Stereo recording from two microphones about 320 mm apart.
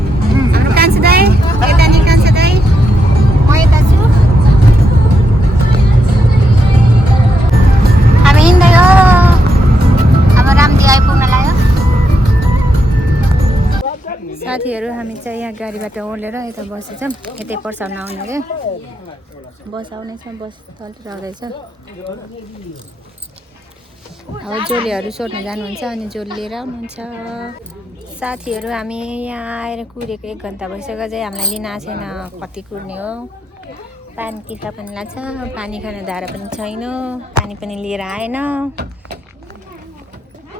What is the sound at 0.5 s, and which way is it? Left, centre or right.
Vehicle, right.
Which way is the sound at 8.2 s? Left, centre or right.
Centre.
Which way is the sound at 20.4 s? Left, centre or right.
Centre.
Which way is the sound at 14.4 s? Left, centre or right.
Centre.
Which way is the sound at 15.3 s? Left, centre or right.
Centre.